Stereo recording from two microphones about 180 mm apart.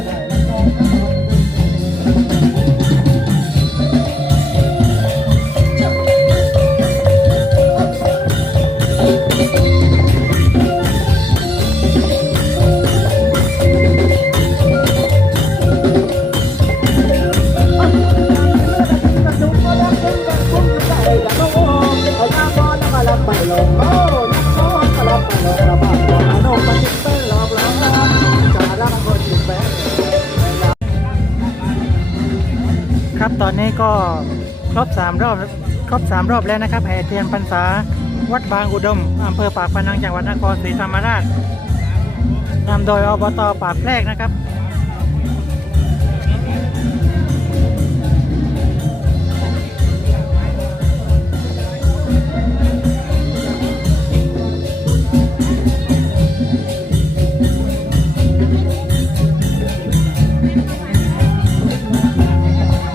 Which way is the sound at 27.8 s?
30° left (ahead or behind).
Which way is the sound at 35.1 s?
20° left (ahead or behind).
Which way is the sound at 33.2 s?
15° left (ahead or behind).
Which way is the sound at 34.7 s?
10° left (ahead or behind).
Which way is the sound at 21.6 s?
30° left (ahead or behind).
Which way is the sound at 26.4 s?
20° left (ahead or behind).